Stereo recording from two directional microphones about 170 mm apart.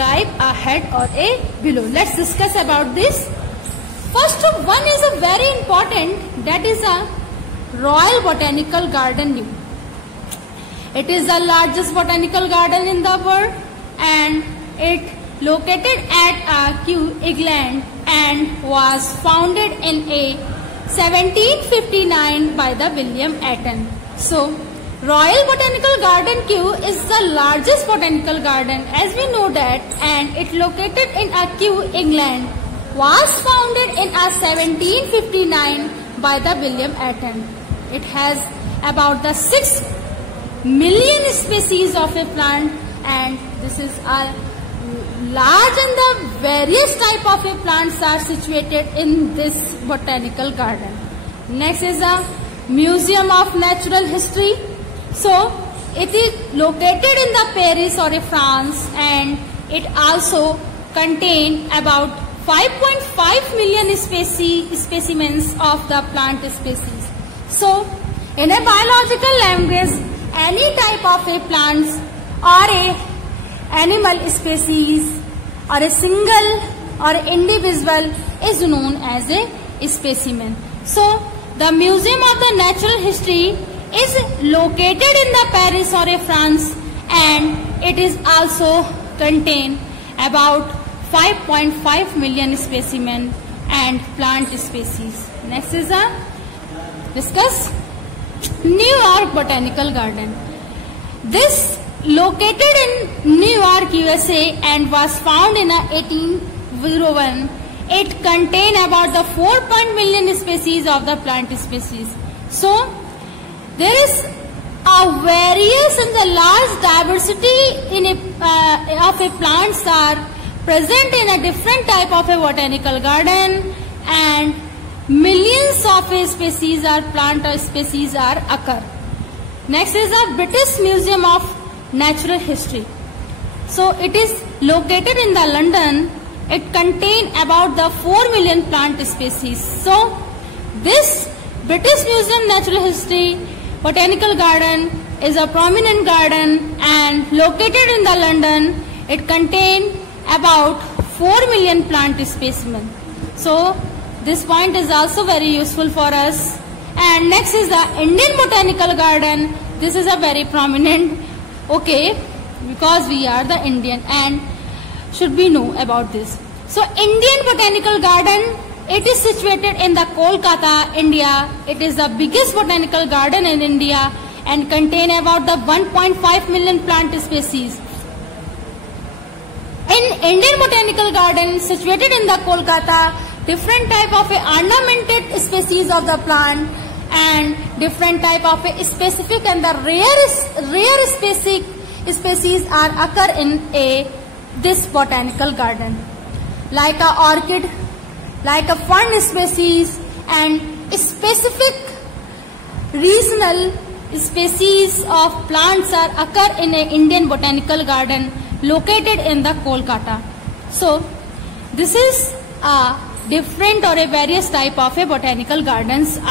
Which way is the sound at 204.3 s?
30° left (ahead or behind).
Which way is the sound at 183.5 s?
40° left (ahead or behind).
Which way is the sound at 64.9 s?
35° left (ahead or behind).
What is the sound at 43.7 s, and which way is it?
A woman's voice, 20° left (ahead or behind).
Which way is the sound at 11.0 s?
30° left (ahead or behind).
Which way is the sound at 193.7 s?
35° left (ahead or behind).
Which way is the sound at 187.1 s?
30° left (ahead or behind).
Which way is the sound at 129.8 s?
35° left (ahead or behind).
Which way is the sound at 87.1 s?
30° left (ahead or behind).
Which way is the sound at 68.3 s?
15° left (ahead or behind).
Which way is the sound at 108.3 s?
35° left (ahead or behind).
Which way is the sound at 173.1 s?
35° left (ahead or behind).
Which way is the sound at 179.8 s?
30° left (ahead or behind).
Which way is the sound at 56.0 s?
30° left (ahead or behind).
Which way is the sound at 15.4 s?
35° left (ahead or behind).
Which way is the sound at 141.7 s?
35° left (ahead or behind).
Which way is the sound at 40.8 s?
30° left (ahead or behind).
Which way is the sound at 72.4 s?
10° left (ahead or behind).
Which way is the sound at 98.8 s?
40° left (ahead or behind).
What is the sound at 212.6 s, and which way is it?
Music, 35° left (ahead or behind).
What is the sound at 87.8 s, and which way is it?
A woman's voice, 35° left (ahead or behind).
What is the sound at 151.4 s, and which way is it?
A woman's voice, 35° left (ahead or behind).